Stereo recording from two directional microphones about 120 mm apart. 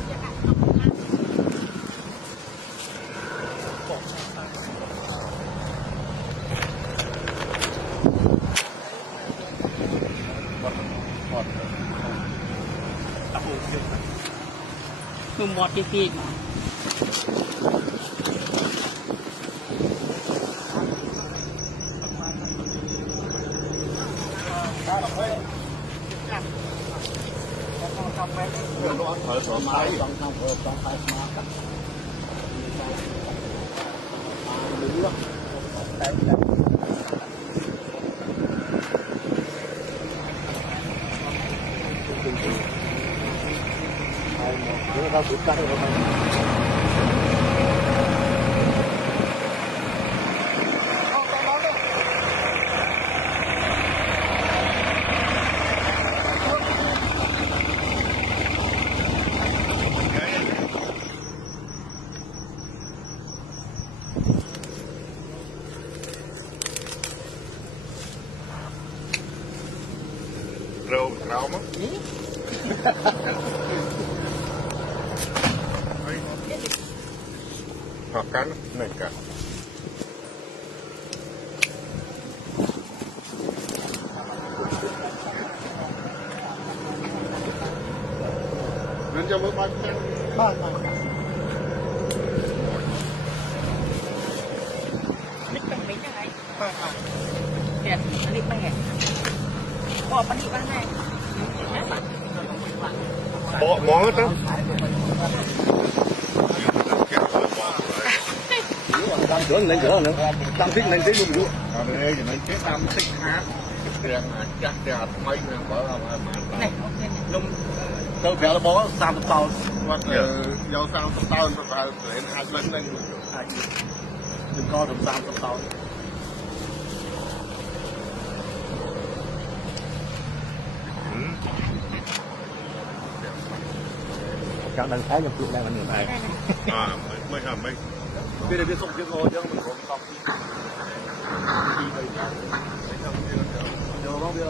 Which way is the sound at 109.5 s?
35° left (ahead or behind).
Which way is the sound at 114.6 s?
Centre (ahead or behind).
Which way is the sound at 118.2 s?
15° left (ahead or behind).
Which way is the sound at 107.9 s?
Centre (ahead or behind).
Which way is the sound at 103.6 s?
10° left (ahead or behind).